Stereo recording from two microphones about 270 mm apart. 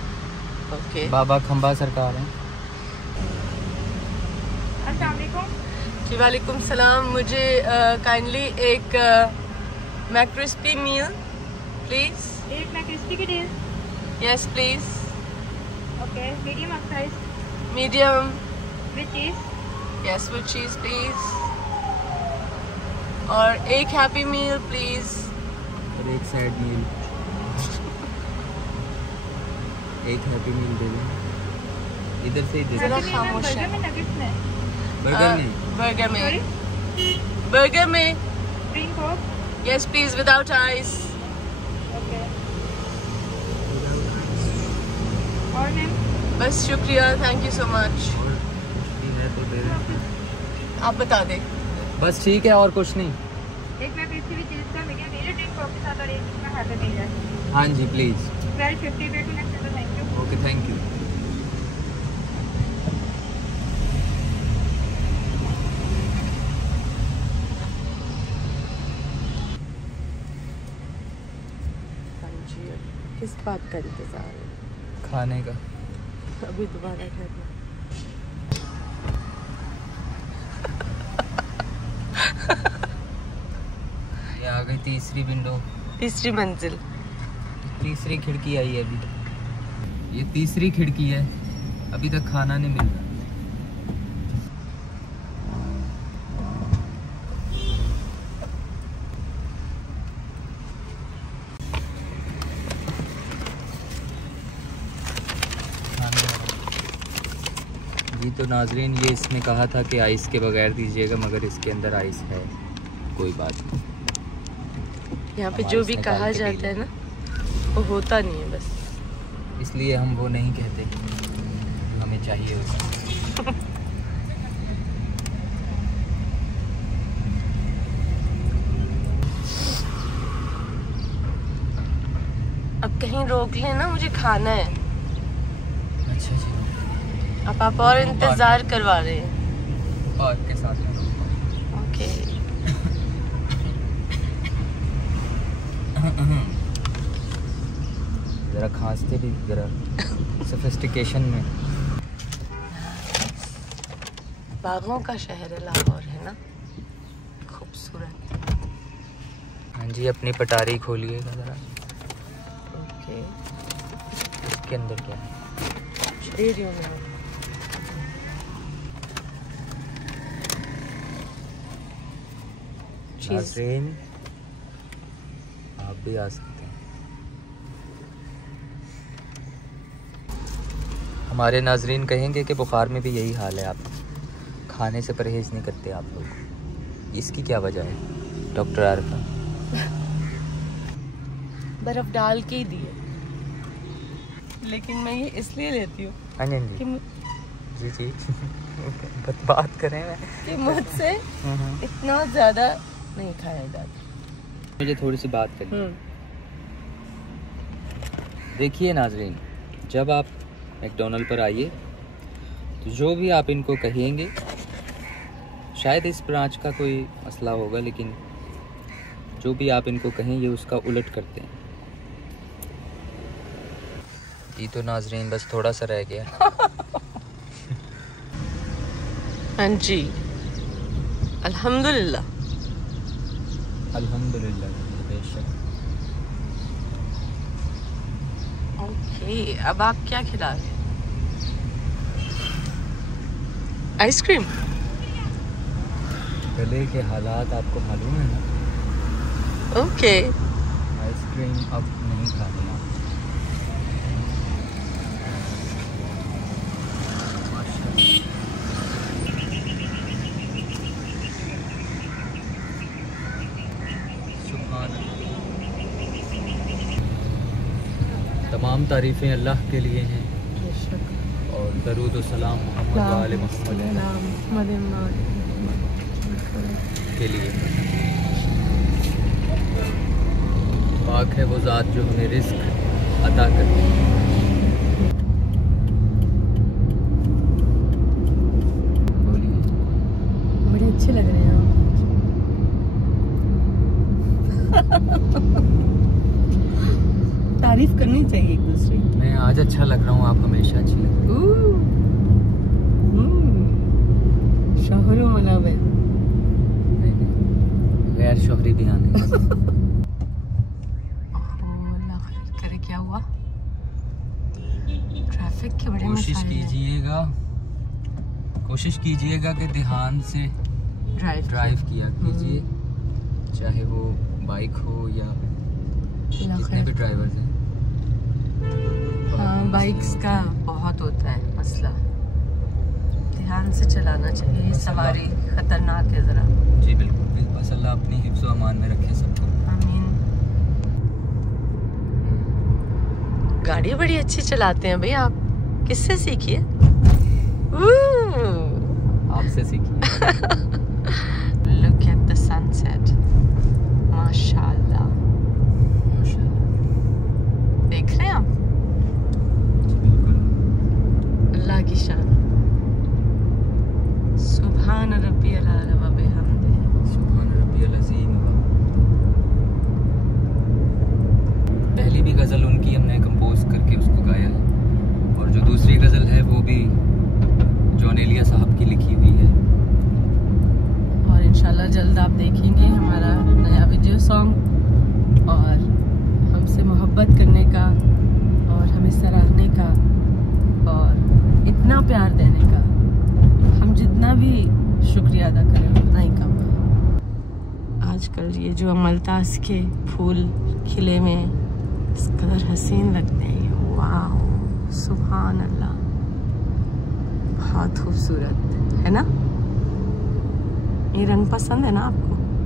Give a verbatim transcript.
Okay. बाबा खंबा सरकार हैं। अस्सलाम वालेकुम। जी वालेकुम सलाम। मुझे काइंडली uh, एक मैक क्रिस्पी मील प्लीज। एक मैक क्रिस्पी की deal. Yes please. Okay, medium of size. Medium with चीज। यस विद चीज प्लीज। और एक हैप्पी मील प्लीज। और एक सैड मील। एक हैप्पी मील दे दो। इधर से दे दो। खामोश है। बर्गर में नगेट्स में। बर्गर में। बर्गर में। बर्गर में। Drink Coke. Yes please without ice. Okay. और मैम बस शुक्रिया, थैंक यू सो मच। और कुछ भी है तो दे दें। आप बता दें। बस ठीक है, और कुछ नहीं। एक मैं किसी भी चीज़ का मीडियम मेरे ड्रिंक कोक के साथ और एक इसमें हैप्पी मील है। हाँ जी प्लीज। ट्वेल्व फिफ्टी पे to next table. Thank you. Okay thank you. किस बात का इंतजार है? खाने का। अभी दोबारा ठहरना। ये आ गई तीसरी विंडो। तीसरी मंजिल। तीसरी खिड़की आई है अभी। ये तीसरी खिड़की है, अभी तक खाना नहीं मिल रहा। जी तो नाजरीन, ये इसने कहा था कि आइस के बगैर दीजिएगा, मगर इसके अंदर आइस है। कोई बात नहीं। यहाँ पे जो भी कहा जाता है ना वो होता नहीं है, बस इसलिए हम वो नहीं कहते, हमें चाहिए उसको। अब कहीं रोक लेना, मुझे खाना है। अच्छा जी। अब आप और इंतजार करवा रहे हैं। पार्क के साथ में रोक। ओके। जरा खांसते भी जरा सोफिस्टिकेशन में। बागों का शहर है लाहौर, है ना? खूबसूरत। हाँ जी, अपनी पटारी खोलिएगा जरा। ओके। इसके अंदर क्या है? दे रही हूँ मैं। नाज़रीन, आप भी आ सकते हैं। हमारे नाज़रीन कहेंगे कि बुखार में भी यही हाल है, आप खाने से परहेज़ नहीं करते आप लोग। इसकी क्या वजह है डॉक्टर आरिफा? बर्फ़ डाल के ही दी है, लेकिन मैं ये इसलिए लेती हूँ हाँ जी जी जी बात करें कि मुझसे इतना ज़्यादा नहीं खाया जाता। मुझे थोड़ी सी बात करनी। देखिए नाजरीन, जब आप मैकडोनल्ड पर आइए तो जो भी आप इनको कहेंगे, शायद इस ब्रांच का कोई मसला होगा, लेकिन जो भी आप इनको कहें ये उसका उलट करते हैं। ये तो नाजरीन बस थोड़ा सा रह गया। हाँ जी, अल्हम्दुलिल्लाह अल्हम्दुलिल्लाह बेशक। ओके, अब आप क्या खिला रहे हैं? आइसक्रीम। गले के हालात आपको मालूम है ना? ओके, आइसक्रीम अब नहीं खाना। तमाम तारीफ़ें अल्लाह के लिए हैं और दरूद व सलाम मोहम्मद वाले मोहम्मद के लिए। पाक है वो ज़ात जो हमें रिज़्क़ अता करती है। बड़े अच्छे लग रहे हैं आप। तारीफ करनी चाहिए एक दूसरे। मैं आज अच्छा लग रहा हूँ, आप हमेशा अच्छी लगती हैं। शोहर मतलब है, गैर शोहरी भी आने। करे क्या हुआ? ट्रैफिक के बड़े कोशिश कीजिएगा कोशिश कीजिएगा कि ध्यान से ड्राइव ड्राइव किया कीजिए, चाहे वो बाइक हो या कितने भी ड्राइवर्स हैं। हाँ, बाइक्स का बहुत होता है मसला, ध्यान से चलाना चाहिए। सवारी खतरनाक है ज़रा। जी बिल्कुल, बस अल्लाह अपनी हिफ्ज़ व अमान में रखे सबको। आमीन। गाड़ी बड़ी अच्छी चलाते हैं भाई आप, किससे सीखी है? आपसे सीखी। Look at the sunset, माशाल्लाह। देख रहे हैं आप? अल्लाह की शान। सुभान रब्बियल आला व बिहम्दिही, सुभान रब्बियल अज़ीम। पहली भी गज़ल उनकी हमने कंपोज करके उसको गाया है, और जो दूसरी गज़ल है वो भी जॉन एलिया साहब की लिखी हुई है। और इंशाल्लाह जल्द आप देखेंगे हमारा नया वीडियो सॉन्ग, और हमसे मोहब्बत करने का और हमें सराहने का और इतना प्यार देने का, हम जितना भी शुक्रिया अदा करें उतना ही कम है। आजकल ये जो अमलतास के फूल खिले में इस कदर हसीन लगते हैं। वाह, सुभान अल्लाह, बहुत खूबसूरत है ना? ये रंग पसंद है ना आपको?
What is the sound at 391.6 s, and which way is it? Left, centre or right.
Vehicle, centre.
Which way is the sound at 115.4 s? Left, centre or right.
Centre.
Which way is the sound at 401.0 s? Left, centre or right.
Centre.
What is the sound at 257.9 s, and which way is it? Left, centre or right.
Vehicle, left.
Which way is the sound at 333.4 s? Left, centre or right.
Centre.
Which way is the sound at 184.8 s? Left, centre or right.
Centre.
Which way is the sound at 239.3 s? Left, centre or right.
Centre.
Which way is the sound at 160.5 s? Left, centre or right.
Centre.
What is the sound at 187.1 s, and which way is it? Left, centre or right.
Speech, centre.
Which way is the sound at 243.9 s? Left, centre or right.
Centre.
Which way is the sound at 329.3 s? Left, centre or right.
Centre.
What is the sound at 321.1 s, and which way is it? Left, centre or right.
Vehicle, centre.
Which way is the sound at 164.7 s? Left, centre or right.
Centre.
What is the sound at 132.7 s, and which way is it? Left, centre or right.
Speech, centre.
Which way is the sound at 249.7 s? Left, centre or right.
Centre.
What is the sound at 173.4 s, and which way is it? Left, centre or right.
Speech, centre.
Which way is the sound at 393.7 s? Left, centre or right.
Centre.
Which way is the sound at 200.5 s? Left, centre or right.
Left.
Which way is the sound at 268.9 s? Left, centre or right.
Centre.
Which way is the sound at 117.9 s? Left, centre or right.
Centre.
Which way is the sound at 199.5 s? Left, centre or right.
Centre.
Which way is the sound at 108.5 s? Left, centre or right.
Right.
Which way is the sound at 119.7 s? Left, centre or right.
Right.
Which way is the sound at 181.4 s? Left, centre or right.
Centre.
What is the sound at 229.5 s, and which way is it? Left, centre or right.
Speech, centre.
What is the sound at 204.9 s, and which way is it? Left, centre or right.
Speech, centre.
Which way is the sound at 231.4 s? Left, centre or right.
Centre.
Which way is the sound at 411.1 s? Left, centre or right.
Centre.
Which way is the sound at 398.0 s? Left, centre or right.
Centre.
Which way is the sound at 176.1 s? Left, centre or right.
Centre.